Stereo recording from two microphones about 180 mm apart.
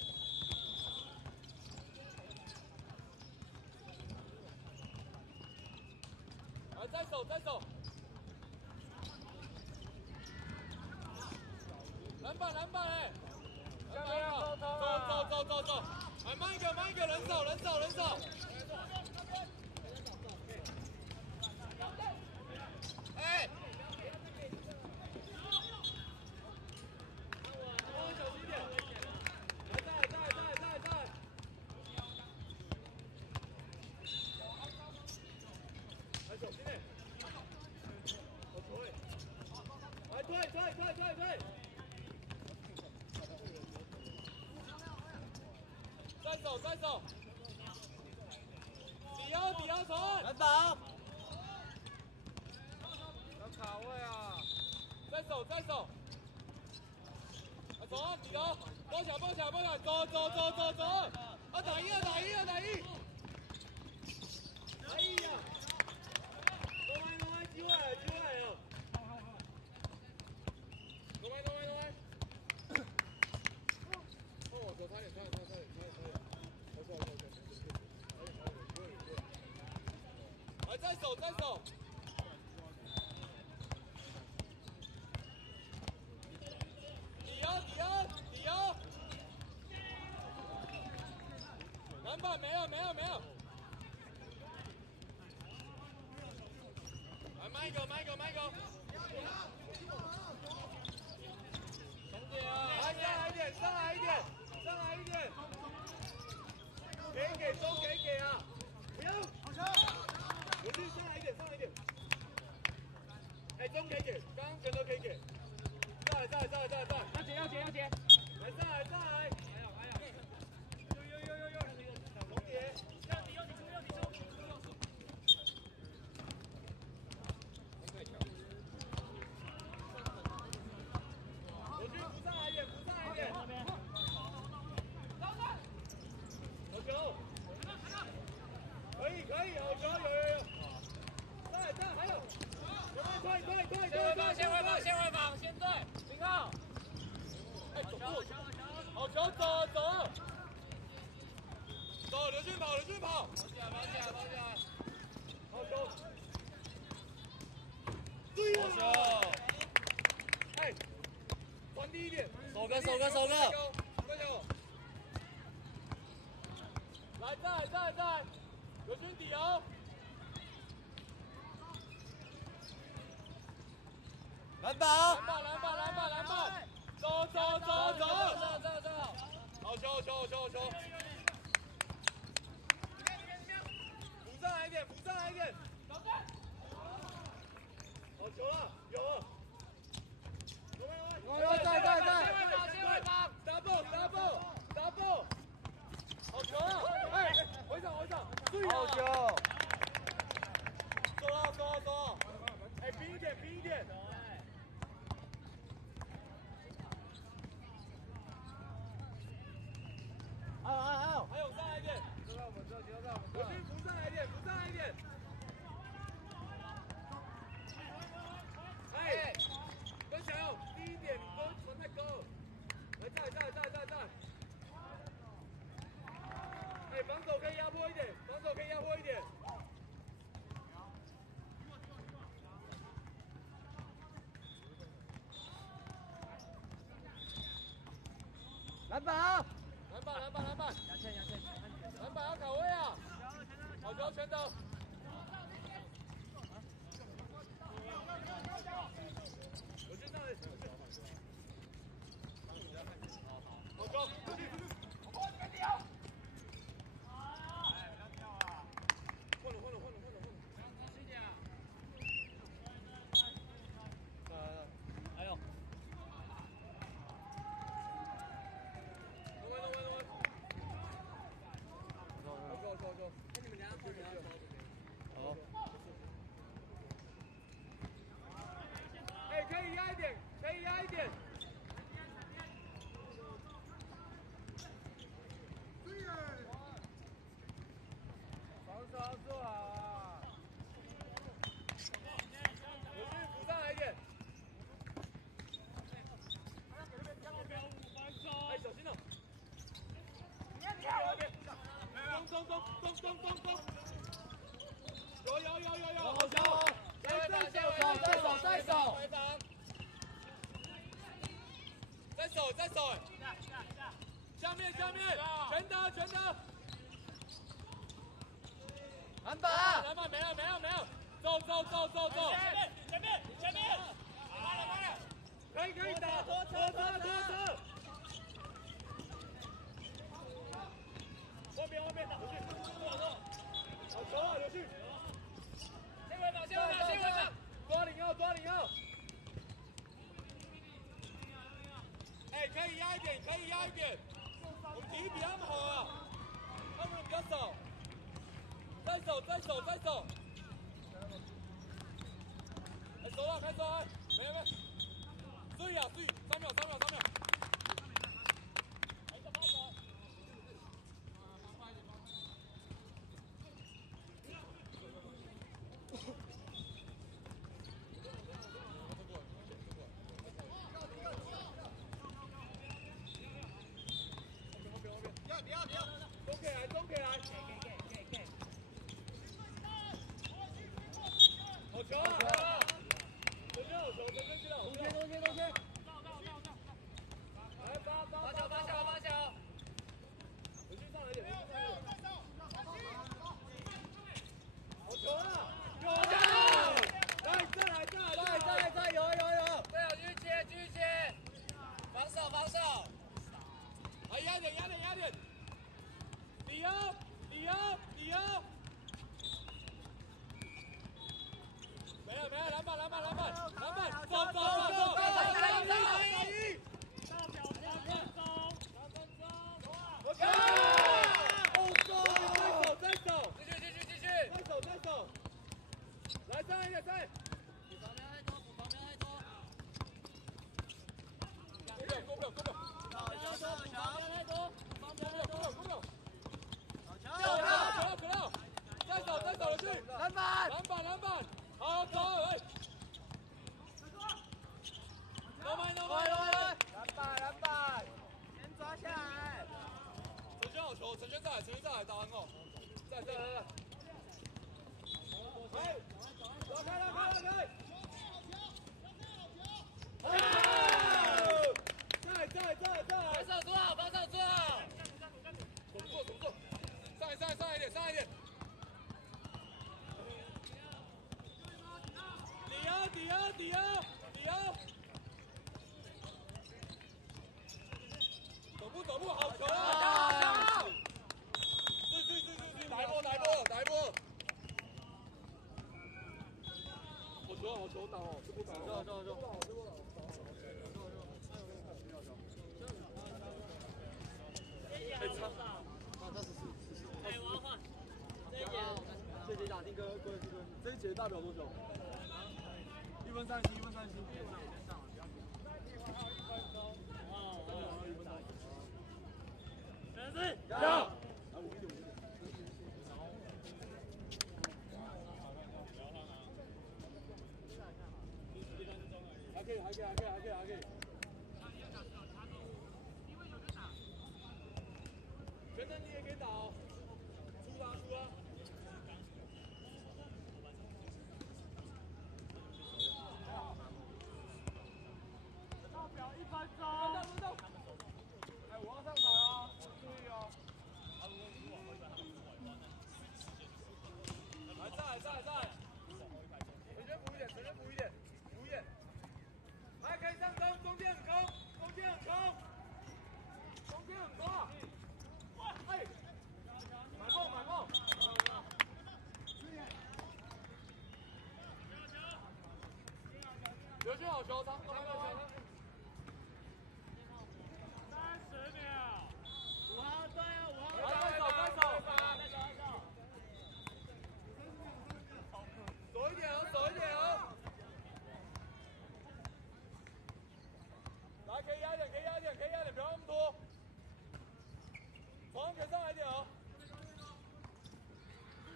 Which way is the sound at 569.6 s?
50° right (ahead or behind).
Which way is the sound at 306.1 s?
40° right (ahead or behind).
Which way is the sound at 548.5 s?
60° right (ahead or behind).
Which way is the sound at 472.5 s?
35° right (ahead or behind).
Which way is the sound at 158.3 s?
50° right (ahead or behind).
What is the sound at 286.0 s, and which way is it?
Basketball bounce, 15° right (ahead or behind).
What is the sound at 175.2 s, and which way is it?
Speech, 25° right (ahead or behind).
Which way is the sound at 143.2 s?
50° right (ahead or behind).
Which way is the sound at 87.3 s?
35° right (ahead or behind).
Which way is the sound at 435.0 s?
35° right (ahead or behind).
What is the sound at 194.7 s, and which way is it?
Basketball bounce, 55° right (ahead or behind).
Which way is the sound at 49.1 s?
35° right (ahead or behind).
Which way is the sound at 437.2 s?
30° right (ahead or behind).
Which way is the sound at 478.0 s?
20° right (ahead or behind).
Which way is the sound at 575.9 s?
55° right (ahead or behind).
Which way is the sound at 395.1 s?
50° right (ahead or behind).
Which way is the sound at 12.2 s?
30° right (ahead or behind).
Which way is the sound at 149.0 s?
30° right (ahead or behind).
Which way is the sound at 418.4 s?
60° right (ahead or behind).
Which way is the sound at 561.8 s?
45° left (ahead or behind).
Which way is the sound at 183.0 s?
55° right (ahead or behind).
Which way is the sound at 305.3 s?
40° right (ahead or behind).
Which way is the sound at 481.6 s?
35° right (ahead or behind).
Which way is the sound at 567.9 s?
45° left (ahead or behind).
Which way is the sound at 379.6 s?
40° left (ahead or behind).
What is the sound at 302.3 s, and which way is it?
Basketball bounce, 40° right (ahead or behind).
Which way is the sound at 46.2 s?
35° right (ahead or behind).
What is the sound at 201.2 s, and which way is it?
Run, 40° right (ahead or behind).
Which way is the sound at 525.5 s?
50° right (ahead or behind).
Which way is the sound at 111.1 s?
45° right (ahead or behind).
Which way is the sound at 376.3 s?
50° right (ahead or behind).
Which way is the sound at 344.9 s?
40° right (ahead or behind).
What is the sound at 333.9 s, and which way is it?
Basketball bounce, 50° right (ahead or behind).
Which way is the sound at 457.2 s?
40° right (ahead or behind).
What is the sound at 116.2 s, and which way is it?
Speech, 50° right (ahead or behind).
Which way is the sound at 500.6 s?
20° left (ahead or behind).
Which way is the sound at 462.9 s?
45° right (ahead or behind).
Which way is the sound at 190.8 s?
55° right (ahead or behind).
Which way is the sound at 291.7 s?
45° right (ahead or behind).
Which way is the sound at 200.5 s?
40° right (ahead or behind).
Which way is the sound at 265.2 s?
50° left (ahead or behind).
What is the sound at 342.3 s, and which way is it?
A man's voice, 50° right (ahead or behind).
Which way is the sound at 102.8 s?
55° right (ahead or behind).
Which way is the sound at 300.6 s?
15° right (ahead or behind).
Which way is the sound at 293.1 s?
55° right (ahead or behind).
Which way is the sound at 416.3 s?
55° right (ahead or behind).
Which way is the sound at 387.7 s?
50° right (ahead or behind).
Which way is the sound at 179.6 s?
50° right (ahead or behind).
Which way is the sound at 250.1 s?
55° right (ahead or behind).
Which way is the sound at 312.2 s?
55° right (ahead or behind).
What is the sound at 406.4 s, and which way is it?
Run, 30° right (ahead or behind).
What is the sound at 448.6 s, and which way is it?
Vehicle, 5° right (ahead or behind).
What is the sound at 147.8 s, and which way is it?
Basketball bounce, 30° right (ahead or behind).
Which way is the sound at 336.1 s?
50° right (ahead or behind).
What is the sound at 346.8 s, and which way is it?
Run, 35° right (ahead or behind).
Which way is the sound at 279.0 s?
65° right (ahead or behind).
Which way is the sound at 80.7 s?
40° right (ahead or behind).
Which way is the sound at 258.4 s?
40° right (ahead or behind).